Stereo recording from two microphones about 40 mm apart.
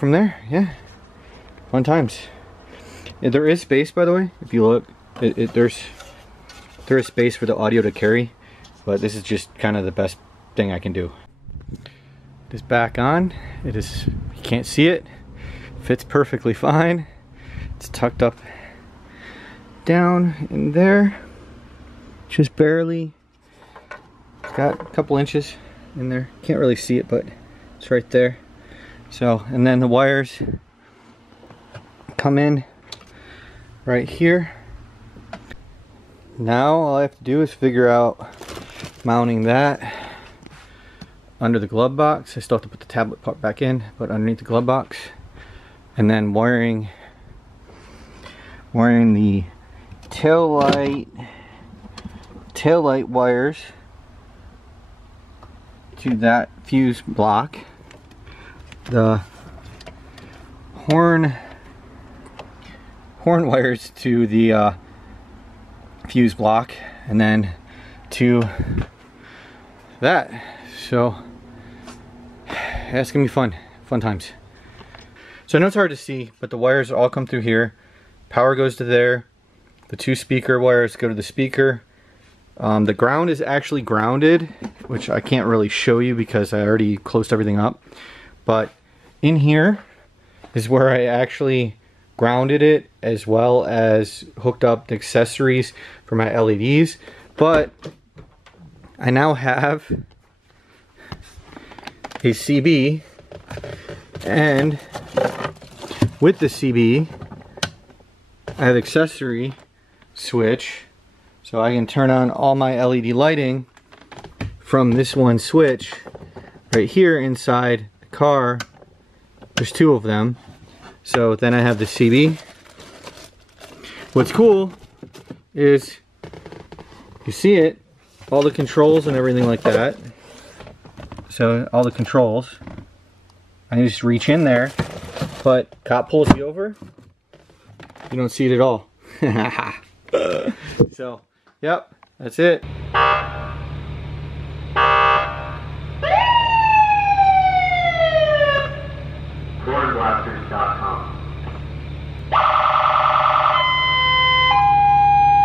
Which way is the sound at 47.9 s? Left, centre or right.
Centre.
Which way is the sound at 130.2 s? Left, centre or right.
Centre.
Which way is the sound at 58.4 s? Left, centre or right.
Centre.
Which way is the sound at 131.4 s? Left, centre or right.
Right.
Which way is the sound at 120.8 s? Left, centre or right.
Centre.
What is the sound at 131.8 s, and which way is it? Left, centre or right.
Speech, centre.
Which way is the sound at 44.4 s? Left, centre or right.
Centre.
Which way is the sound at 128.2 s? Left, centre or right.
Centre.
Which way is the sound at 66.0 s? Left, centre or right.
Centre.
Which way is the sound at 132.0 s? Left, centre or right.
Right.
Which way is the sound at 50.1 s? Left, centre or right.
Centre.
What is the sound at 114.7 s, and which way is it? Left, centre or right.
Speech, centre.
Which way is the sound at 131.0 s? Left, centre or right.
Right.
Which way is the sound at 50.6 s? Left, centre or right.
Centre.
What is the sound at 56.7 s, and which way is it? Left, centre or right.
Speech, centre.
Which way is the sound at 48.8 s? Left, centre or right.
Centre.